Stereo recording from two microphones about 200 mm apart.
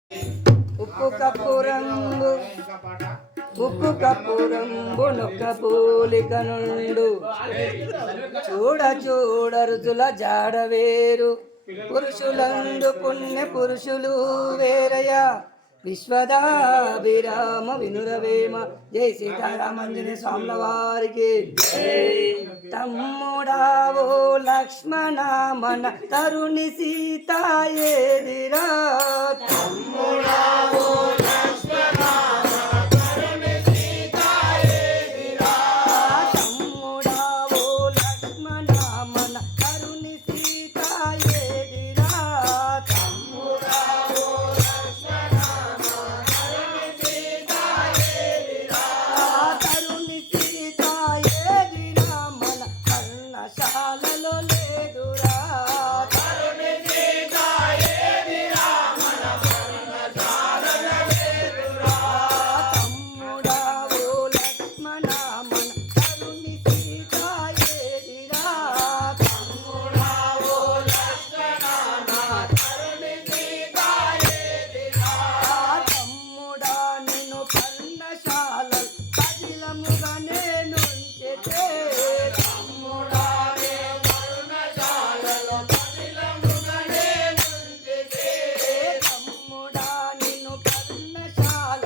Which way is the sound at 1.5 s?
20° left (ahead or behind).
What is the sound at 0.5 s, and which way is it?
Music, 55° right (ahead or behind).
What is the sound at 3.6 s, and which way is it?
Speech, 10° left (ahead or behind).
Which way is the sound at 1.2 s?
20° left (ahead or behind).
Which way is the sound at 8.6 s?
15° left (ahead or behind).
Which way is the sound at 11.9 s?
20° left (ahead or behind).